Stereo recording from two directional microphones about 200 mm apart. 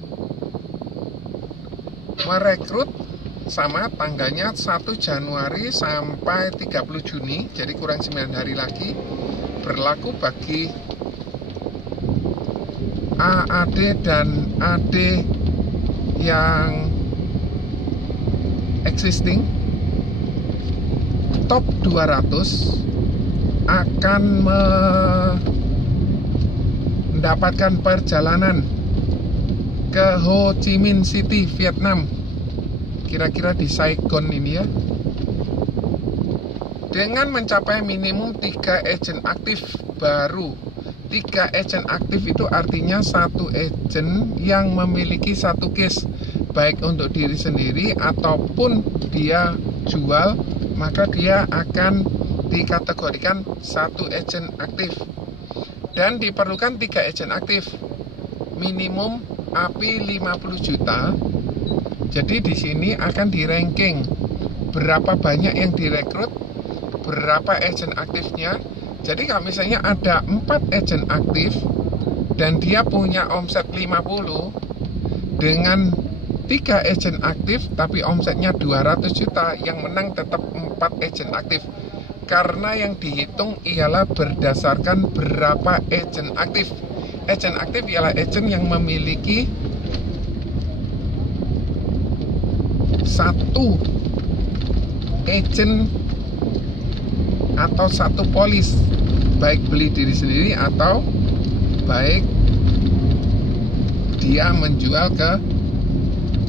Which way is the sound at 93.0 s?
20° left (ahead or behind).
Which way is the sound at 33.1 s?
15° left (ahead or behind).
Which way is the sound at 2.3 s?
15° left (ahead or behind).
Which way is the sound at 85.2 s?
15° left (ahead or behind).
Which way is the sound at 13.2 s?
15° left (ahead or behind).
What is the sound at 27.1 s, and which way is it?
Speech, 15° left (ahead or behind).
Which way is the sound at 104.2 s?
15° left (ahead or behind).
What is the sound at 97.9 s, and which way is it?
Speech, 15° left (ahead or behind).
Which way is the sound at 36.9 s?
20° left (ahead or behind).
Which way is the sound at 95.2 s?
15° left (ahead or behind).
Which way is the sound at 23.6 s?
15° left (ahead or behind).